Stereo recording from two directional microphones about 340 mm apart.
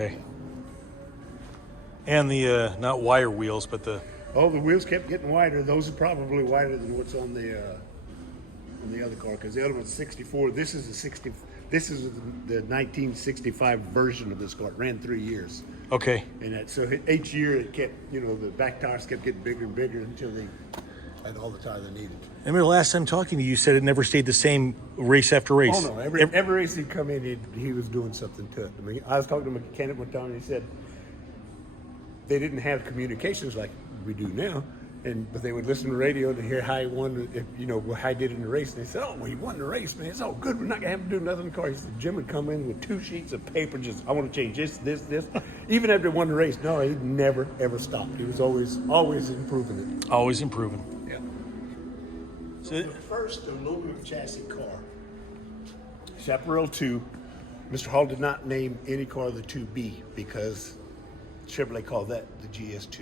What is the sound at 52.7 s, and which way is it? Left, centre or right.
Speech, centre.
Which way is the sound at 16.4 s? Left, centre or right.
Right.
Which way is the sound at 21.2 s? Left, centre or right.
Centre.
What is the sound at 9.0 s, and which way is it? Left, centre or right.
Speech, right.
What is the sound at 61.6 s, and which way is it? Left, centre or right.
Speech, centre.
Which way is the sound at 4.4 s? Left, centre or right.
Right.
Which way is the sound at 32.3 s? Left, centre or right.
Centre.